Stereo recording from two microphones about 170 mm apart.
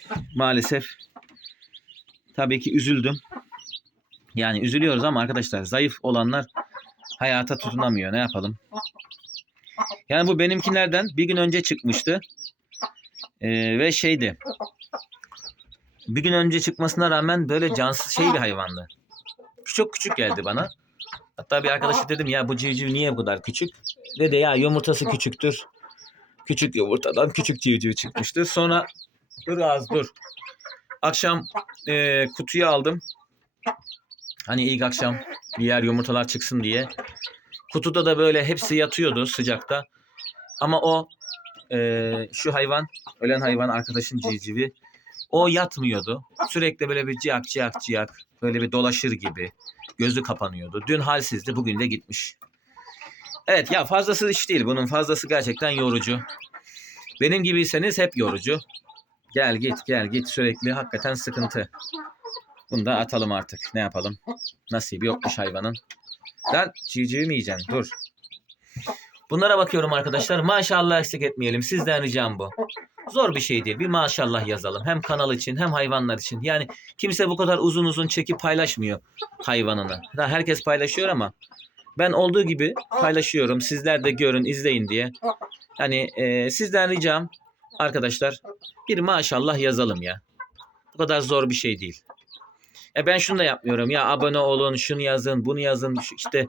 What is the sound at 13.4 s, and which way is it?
Speech, 5° left (ahead or behind).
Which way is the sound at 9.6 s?
10° left (ahead or behind).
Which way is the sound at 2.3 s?
10° left (ahead or behind).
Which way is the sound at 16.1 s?
15° left (ahead or behind).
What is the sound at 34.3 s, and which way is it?
Speech, 20° left (ahead or behind).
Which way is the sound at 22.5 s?
25° left (ahead or behind).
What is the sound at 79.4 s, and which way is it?
Speech, centre (ahead or behind).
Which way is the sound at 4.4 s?
10° left (ahead or behind).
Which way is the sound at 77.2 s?
10° left (ahead or behind).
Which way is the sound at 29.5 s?
10° left (ahead or behind).